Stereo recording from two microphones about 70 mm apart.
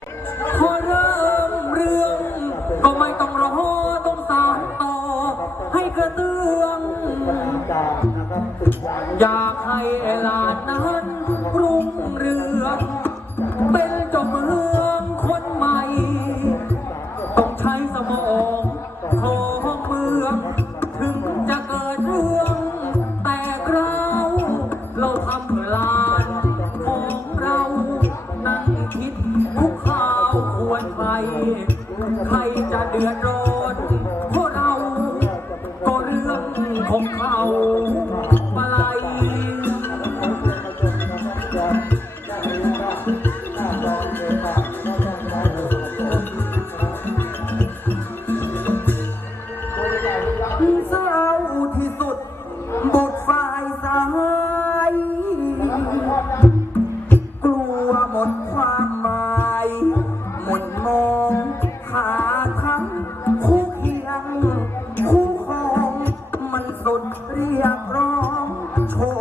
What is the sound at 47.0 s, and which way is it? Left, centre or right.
Music, left.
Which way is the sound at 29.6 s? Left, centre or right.
Left.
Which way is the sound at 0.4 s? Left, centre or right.
Left.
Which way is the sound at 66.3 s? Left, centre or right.
Left.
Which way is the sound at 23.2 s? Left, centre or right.
Left.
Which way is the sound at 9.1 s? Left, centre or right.
Left.